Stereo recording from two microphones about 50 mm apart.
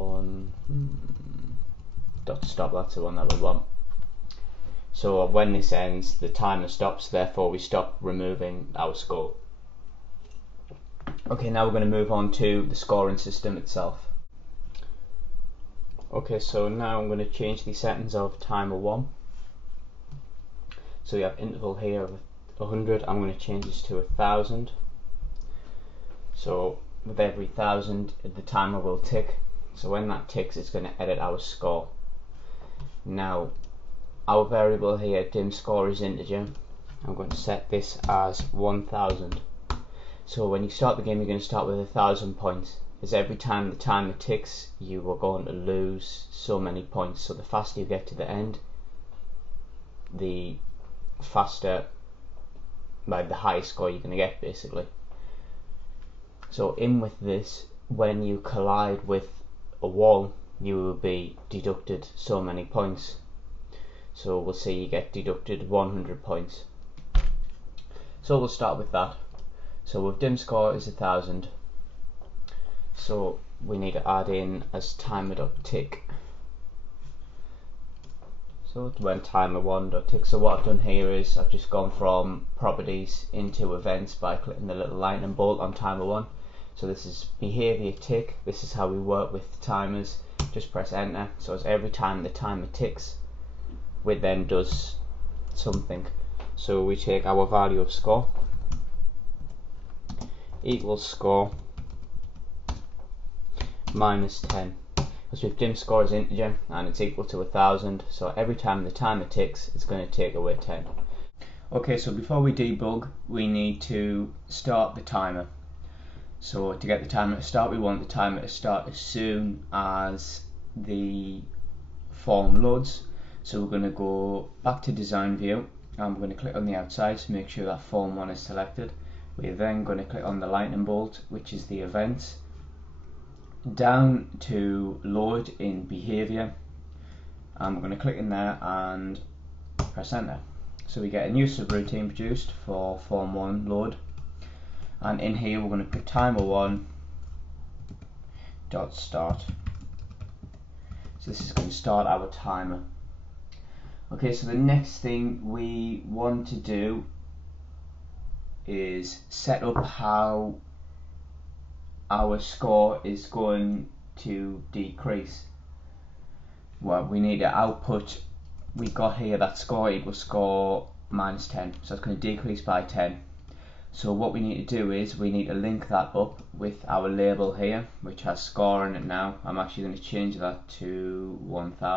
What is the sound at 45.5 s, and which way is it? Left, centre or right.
Speech, centre.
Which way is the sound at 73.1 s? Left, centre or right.
Centre.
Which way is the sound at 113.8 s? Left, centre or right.
Centre.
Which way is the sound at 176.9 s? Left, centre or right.
Centre.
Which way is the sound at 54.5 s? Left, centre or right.
Centre.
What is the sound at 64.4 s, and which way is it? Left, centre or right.
Speech, centre.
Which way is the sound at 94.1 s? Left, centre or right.
Centre.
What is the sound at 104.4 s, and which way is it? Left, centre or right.
Speech, right.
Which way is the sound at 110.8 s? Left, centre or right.
Centre.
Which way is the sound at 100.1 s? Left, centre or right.
Centre.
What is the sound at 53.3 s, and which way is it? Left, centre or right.
Speech, centre.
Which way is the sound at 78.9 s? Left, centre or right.
Centre.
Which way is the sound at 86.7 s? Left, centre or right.
Centre.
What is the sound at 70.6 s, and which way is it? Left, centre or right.
Speech, right.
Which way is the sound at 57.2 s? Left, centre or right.
Centre.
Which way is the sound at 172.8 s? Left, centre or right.
Centre.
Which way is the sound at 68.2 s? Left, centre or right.
Right.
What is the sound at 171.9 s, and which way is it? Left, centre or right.
Speech, centre.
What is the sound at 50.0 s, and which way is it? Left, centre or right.
Speech, centre.